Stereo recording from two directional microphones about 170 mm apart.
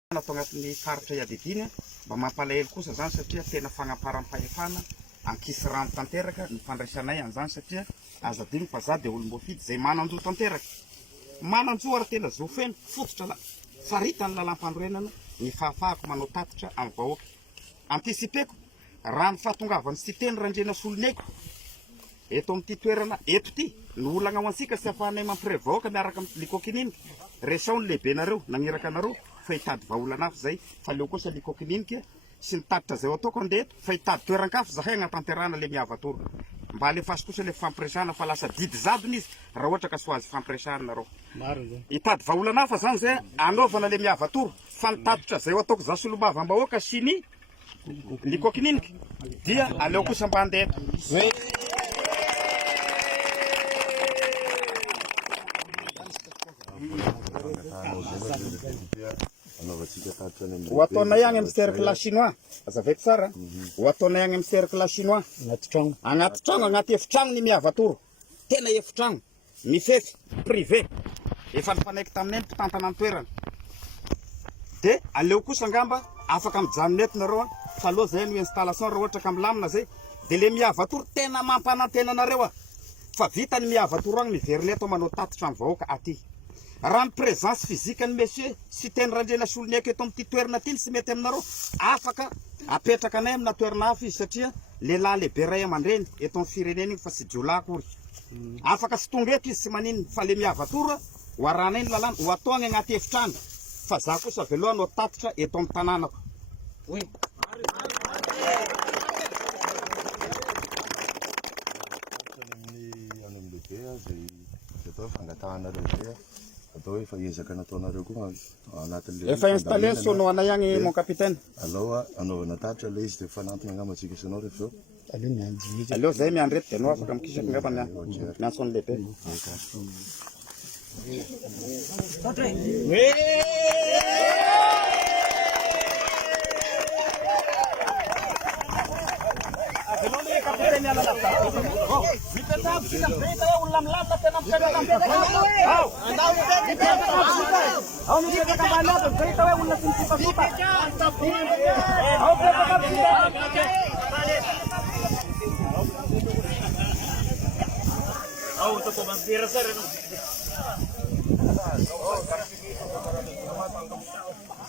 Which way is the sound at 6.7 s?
15° right (ahead or behind).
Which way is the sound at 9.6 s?
20° right (ahead or behind).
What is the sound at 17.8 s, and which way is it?
Speech, 20° right (ahead or behind).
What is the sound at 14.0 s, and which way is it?
Speech, 20° right (ahead or behind).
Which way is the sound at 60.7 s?
20° left (ahead or behind).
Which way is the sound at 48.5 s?
10° right (ahead or behind).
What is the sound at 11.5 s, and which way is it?
Speech, 20° right (ahead or behind).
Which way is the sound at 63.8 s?
20° left (ahead or behind).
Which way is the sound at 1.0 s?
10° right (ahead or behind).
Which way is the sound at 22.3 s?
15° right (ahead or behind).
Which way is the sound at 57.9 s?
90° right.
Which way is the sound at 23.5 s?
15° right (ahead or behind).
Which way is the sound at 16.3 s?
20° right (ahead or behind).